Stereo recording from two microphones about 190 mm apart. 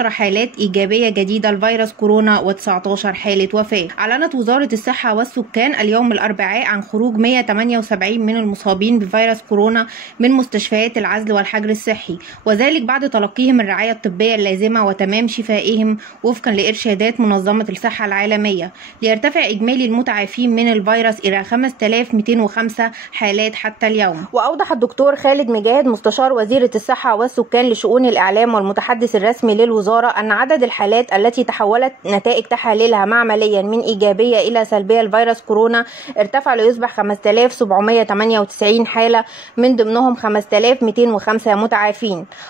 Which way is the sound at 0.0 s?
50° right (ahead or behind).